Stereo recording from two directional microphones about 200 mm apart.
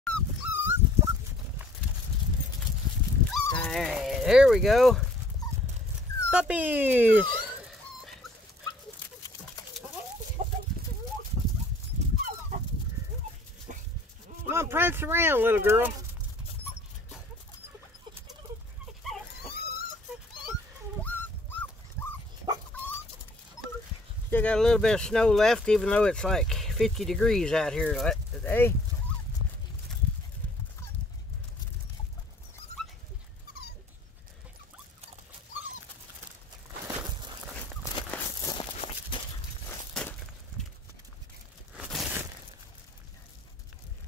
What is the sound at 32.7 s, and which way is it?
Dog, 45° right (ahead or behind).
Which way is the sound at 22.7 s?
10° left (ahead or behind).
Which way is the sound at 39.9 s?
5° left (ahead or behind).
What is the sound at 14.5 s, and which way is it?
Speech, 10° right (ahead or behind).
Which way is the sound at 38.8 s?
30° left (ahead or behind).